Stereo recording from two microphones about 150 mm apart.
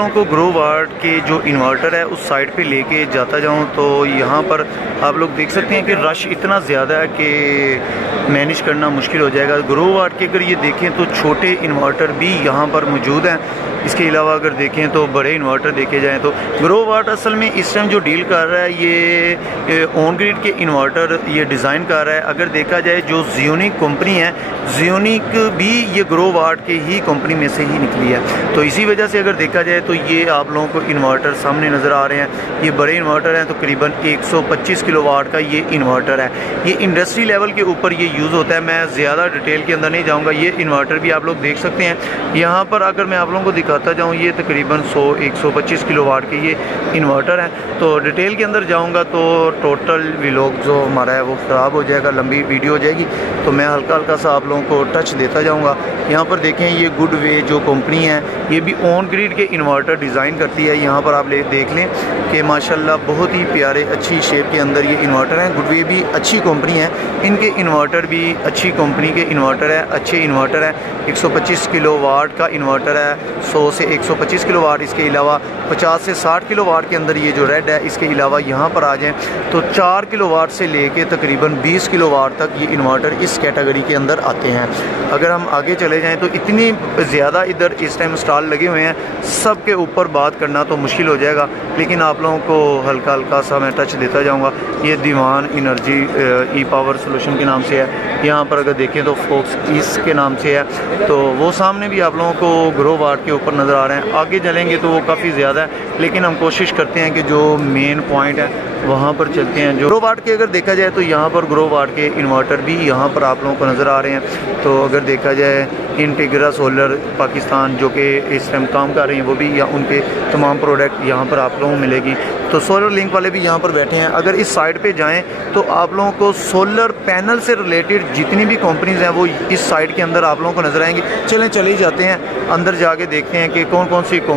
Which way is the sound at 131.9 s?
20° left (ahead or behind).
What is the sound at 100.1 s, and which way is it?
Speech, 5° right (ahead or behind).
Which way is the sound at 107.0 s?
20° left (ahead or behind).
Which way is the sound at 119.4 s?
15° left (ahead or behind).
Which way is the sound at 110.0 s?
20° left (ahead or behind).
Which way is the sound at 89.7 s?
15° left (ahead or behind).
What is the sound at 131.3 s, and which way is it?
Speech, 35° left (ahead or behind).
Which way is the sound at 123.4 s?
35° left (ahead or behind).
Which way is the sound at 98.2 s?
Centre (ahead or behind).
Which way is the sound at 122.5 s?
15° left (ahead or behind).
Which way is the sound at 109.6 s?
Centre (ahead or behind).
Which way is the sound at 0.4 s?
10° left (ahead or behind).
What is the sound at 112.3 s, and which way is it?
Speech, 5° left (ahead or behind).